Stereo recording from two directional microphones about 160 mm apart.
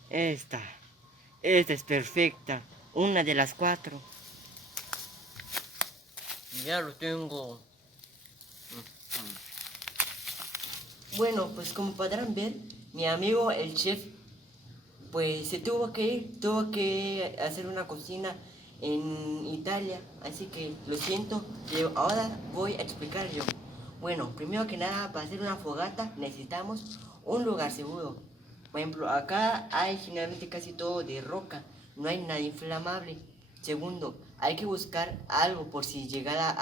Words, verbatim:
Esta, esta es perfecta, una de las cuatro. Ya lo tengo. Bueno, pues como podrán ver, mi amigo el chef, pues se tuvo que ir, tuvo que hacer una cocina en Italia, así que lo siento, pero ahora voy a explicar yo. Bueno, primero que nada, para hacer una fogata necesitamos un lugar seguro. Por ejemplo, acá hay generalmente casi todo de roca, no hay nada inflamable. Segundo, hay que buscar algo por si llegara a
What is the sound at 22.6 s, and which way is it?
A man's voice, 20° right (ahead or behind).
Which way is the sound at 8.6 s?
Centre (ahead or behind).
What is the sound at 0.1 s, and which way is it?
Speech, 50° right (ahead or behind).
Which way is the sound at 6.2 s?
Centre (ahead or behind).